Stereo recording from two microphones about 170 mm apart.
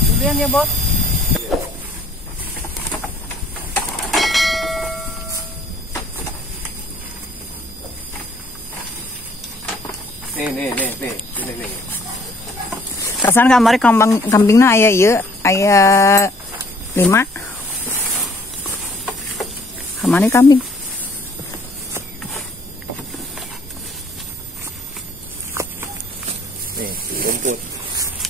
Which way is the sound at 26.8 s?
60° right (ahead or behind).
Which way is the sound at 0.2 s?
Centre (ahead or behind).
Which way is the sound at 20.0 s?
10° left (ahead or behind).